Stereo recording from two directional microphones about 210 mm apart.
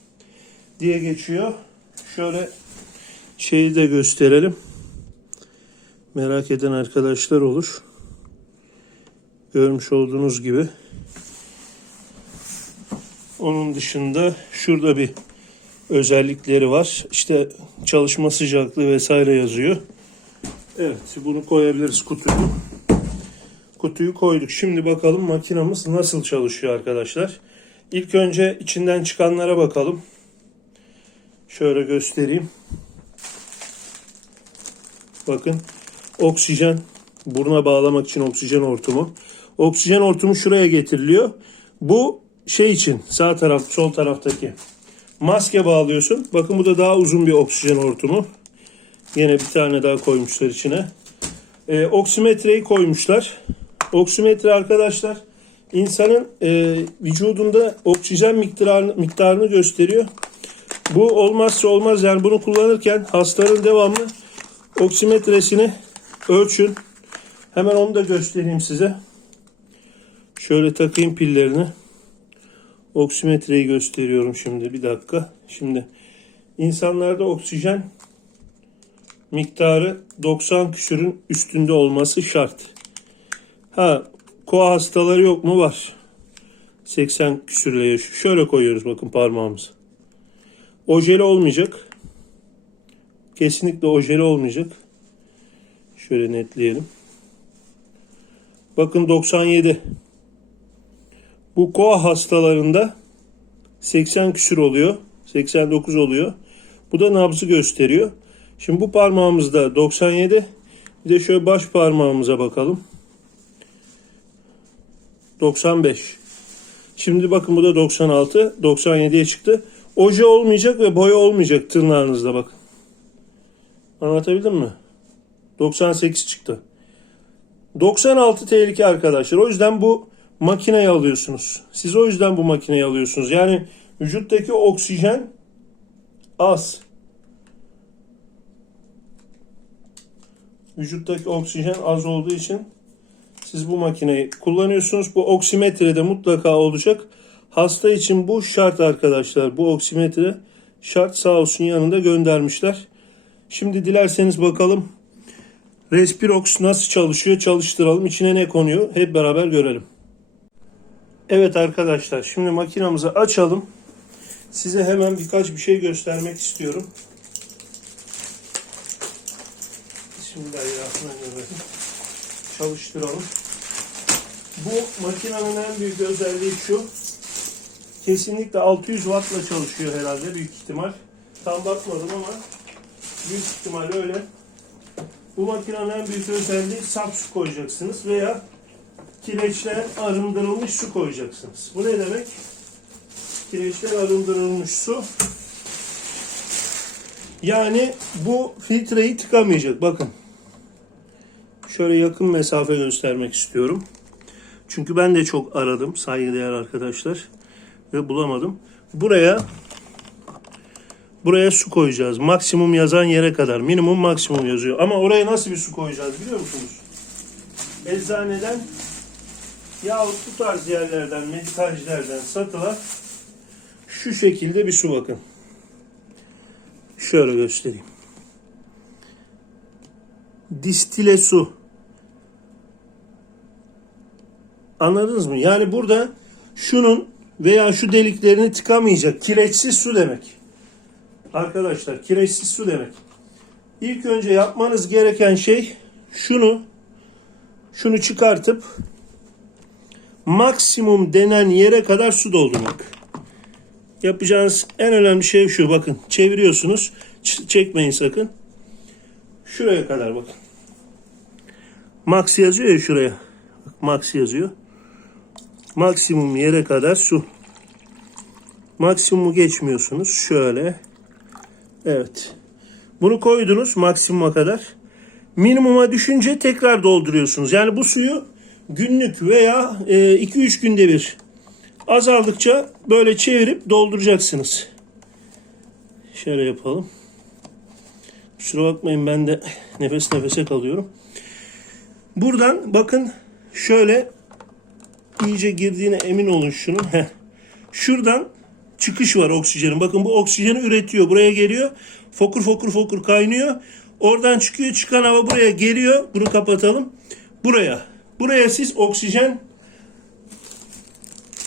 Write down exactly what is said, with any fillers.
diye geçiyor. Şöyle şeyi de gösterelim. Merak eden arkadaşlar olur. Görmüş olduğunuz gibi. Onun dışında şurada bir özellikleri var. İşte çalışma sıcaklığı vesaire yazıyor. Evet, bunu koyabiliriz kutuyu. Kutuyu koyduk. Şimdi bakalım makinamız nasıl çalışıyor arkadaşlar. İlk önce içinden çıkanlara bakalım. Şöyle göstereyim. Bakın, oksijen, buruna bağlamak için oksijen hortumu. Oksijen hortumu şuraya getiriliyor. Bu şey için, sağ taraf, sol taraftaki maske bağlıyorsun. Bakın bu da daha uzun bir oksijen hortumu. Yine bir tane daha koymuşlar içine. Ee, oksimetreyi koymuşlar. Oksimetre arkadaşlar insanın e, vücudunda oksijen miktarını, miktarını gösteriyor. Bu olmazsa olmaz, yani bunu kullanırken hastaların devamlı oksimetresini ölçün. Hemen onu da göstereyim size. Şöyle takayım pillerini. Oksimetreyi gösteriyorum şimdi, bir dakika. Şimdi insanlarda oksijen miktarı doksan küsürün üstünde olması şart. Ha, koa hastaları yok mu? Var. seksen küsürle yaşıyor. Şöyle koyuyoruz bakın parmağımızı. Ojeli olmayacak. Kesinlikle ojeli olmayacak. Şöyle netleyelim. Bakın doksan yedi. Bu koa hastalarında seksen küsür oluyor. seksen dokuz oluyor. Bu da nabzı gösteriyor. Şimdi bu parmağımızda doksan yedi. Bir de şöyle baş parmağımıza bakalım. doksan beş. Şimdi bakın bu da doksan altı. doksan yediye çıktı. Oje olmayacak ve boya olmayacak tırnağınızda bakın. Anlatabildim mi? doksan sekiz çıktı. doksan altı tehlike arkadaşlar. O yüzden bu makineyi alıyorsunuz. Siz o yüzden bu makineyi alıyorsunuz. Yani vücuttaki oksijen az. Vücuttaki oksijen az olduğu için siz bu makineyi kullanıyorsunuz. Bu oksimetrede mutlaka olacak. Hasta için bu şart arkadaşlar. Bu oksimetre şart, sağ olsun yanında göndermişler. Şimdi dilerseniz bakalım Respirox nasıl çalışıyor, çalıştıralım. İçine ne konuyor hep beraber görelim. Evet arkadaşlar, şimdi makinamızı açalım. Size hemen birkaç bir şey göstermek istiyorum. Bismillahirrahmanirrahim. Çalıştıralım. Bu makinenin en büyük özelliği şu. Kesinlikle altı yüz wattla çalışıyor herhalde, büyük ihtimal. Tam bakmadım ama büyük ihtimal öyle. Bu makinenin en büyük özelliği sap su koyacaksınız veya kireçten arındırılmış su koyacaksınız. Bu ne demek? Kireçten arındırılmış su. Yani bu filtreyi tıkamayacak. Bakın. Şöyle yakın mesafe göstermek istiyorum. Çünkü ben de çok aradım saygıdeğer arkadaşlar ve bulamadım. Buraya buraya su koyacağız. Maksimum yazan yere kadar. Minimum maksimum yazıyor. Ama oraya nasıl bir su koyacağız biliyor musunuz? Eczaneden yahut bu tarz yerlerden, medikalcilerden satılan şu şekilde bir su bakın. Şöyle göstereyim. Distile su. Anladınız mı? Yani burada şunun veya şu deliklerini tıkamayacak. Kireçsiz su demek. Arkadaşlar, kireçsiz su demek. İlk önce yapmanız gereken şey şunu şunu çıkartıp maksimum denen yere kadar su doldurmak. Yapacağınız en önemli şey şu. Bakın, çeviriyorsunuz. Ç- çekmeyin sakın. Şuraya kadar bakın. Max yazıyor ya şuraya. Bak, max yazıyor. Maksimum yere kadar su. Maksimumu geçmiyorsunuz. Şöyle. Evet. Bunu koydunuz maksimuma kadar. Minimuma düşünce tekrar dolduruyorsunuz. Yani bu suyu günlük veya iki üç günde bir azaldıkça böyle çevirip dolduracaksınız. Şöyle yapalım. Kusura bakmayın, ben de nefes nefese kalıyorum. Buradan bakın şöyle iyice girdiğine emin olun şunun. Heh. Şuradan çıkış var oksijenin. Bakın bu oksijeni üretiyor. Buraya geliyor. Fokur fokur fokur kaynıyor. Oradan çıkıyor. Çıkan hava buraya geliyor. Bunu kapatalım. Buraya. Buraya siz oksijen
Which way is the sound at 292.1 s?
50° right (ahead or behind).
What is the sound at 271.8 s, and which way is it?
A man's voice, 15° right (ahead or behind).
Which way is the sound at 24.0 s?
20° right (ahead or behind).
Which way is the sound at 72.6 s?
30° left (ahead or behind).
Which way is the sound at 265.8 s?
10° right (ahead or behind).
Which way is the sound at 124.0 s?
25° left (ahead or behind).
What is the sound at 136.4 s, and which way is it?
Speech, 30° left (ahead or behind).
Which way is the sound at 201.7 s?
20° right (ahead or behind).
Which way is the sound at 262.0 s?
10° right (ahead or behind).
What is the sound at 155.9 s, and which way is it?
Speech, 55° left (ahead or behind).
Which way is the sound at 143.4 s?
30° left (ahead or behind).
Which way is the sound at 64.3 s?
Centre (ahead or behind).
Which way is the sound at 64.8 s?
25° left (ahead or behind).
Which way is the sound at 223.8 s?
10° right (ahead or behind).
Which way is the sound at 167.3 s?
25° right (ahead or behind).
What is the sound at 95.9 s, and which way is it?
Speech, 30° left (ahead or behind).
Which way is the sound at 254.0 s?
40° right (ahead or behind).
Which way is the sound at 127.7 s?
20° left (ahead or behind).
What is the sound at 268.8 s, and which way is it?
A man's voice, 15° right (ahead or behind).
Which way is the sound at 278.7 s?
25° right (ahead or behind).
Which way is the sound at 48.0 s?
35° left (ahead or behind).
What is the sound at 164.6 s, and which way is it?
Speech, 25° right (ahead or behind).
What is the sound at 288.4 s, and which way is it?
Speech, 30° right (ahead or behind).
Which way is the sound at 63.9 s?
Centre (ahead or behind).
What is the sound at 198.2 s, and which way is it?
Speech, 20° right (ahead or behind).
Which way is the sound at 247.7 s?
20° right (ahead or behind).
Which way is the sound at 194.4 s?
20° right (ahead or behind).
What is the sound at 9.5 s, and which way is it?
Speech, 20° right (ahead or behind).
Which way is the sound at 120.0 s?
25° left (ahead or behind).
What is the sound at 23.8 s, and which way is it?
Speech, 20° right (ahead or behind).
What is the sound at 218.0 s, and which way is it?
Speech, centre (ahead or behind).